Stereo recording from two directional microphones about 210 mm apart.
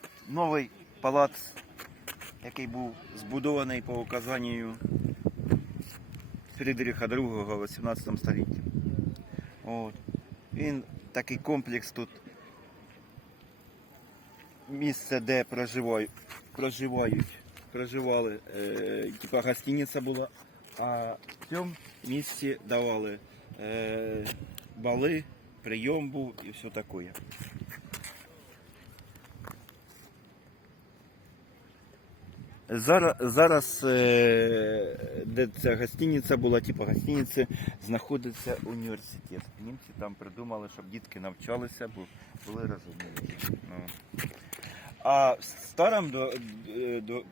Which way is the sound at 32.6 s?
10° left (ahead or behind).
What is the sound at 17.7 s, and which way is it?
Speech, 55° left (ahead or behind).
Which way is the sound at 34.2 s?
50° left (ahead or behind).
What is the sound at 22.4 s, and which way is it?
Speech, 55° right (ahead or behind).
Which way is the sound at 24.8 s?
45° right (ahead or behind).